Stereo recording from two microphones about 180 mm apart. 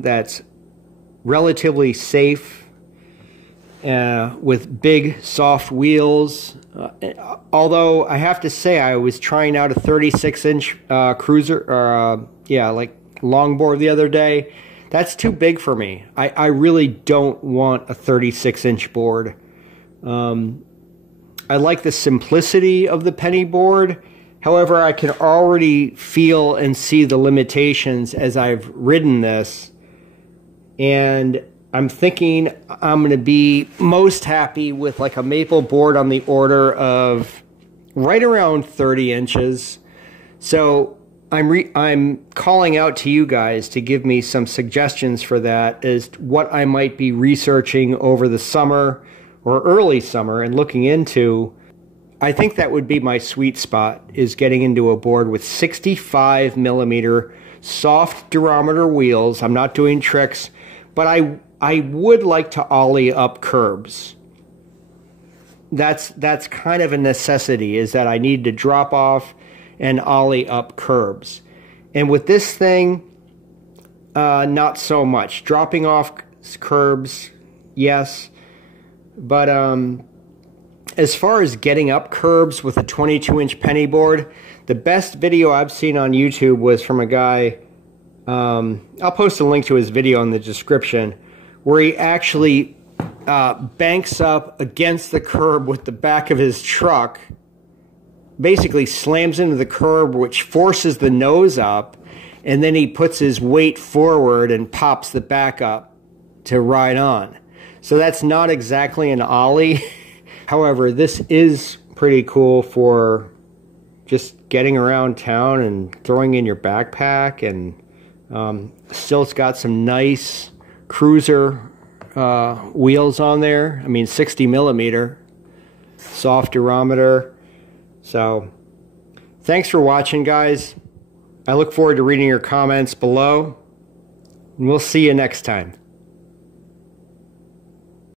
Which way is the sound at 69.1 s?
40° right (ahead or behind).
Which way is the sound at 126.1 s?
45° right (ahead or behind).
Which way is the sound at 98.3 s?
40° right (ahead or behind).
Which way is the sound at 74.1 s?
45° right (ahead or behind).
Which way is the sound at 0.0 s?
50° right (ahead or behind).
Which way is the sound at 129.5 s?
45° right (ahead or behind).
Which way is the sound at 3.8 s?
35° right (ahead or behind).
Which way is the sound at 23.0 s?
40° right (ahead or behind).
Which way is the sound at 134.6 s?
45° right (ahead or behind).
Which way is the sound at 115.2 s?
40° right (ahead or behind).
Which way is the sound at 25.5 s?
45° right (ahead or behind).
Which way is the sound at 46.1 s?
50° right (ahead or behind).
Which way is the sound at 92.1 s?
40° right (ahead or behind).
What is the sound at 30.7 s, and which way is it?
Speech, 40° right (ahead or behind).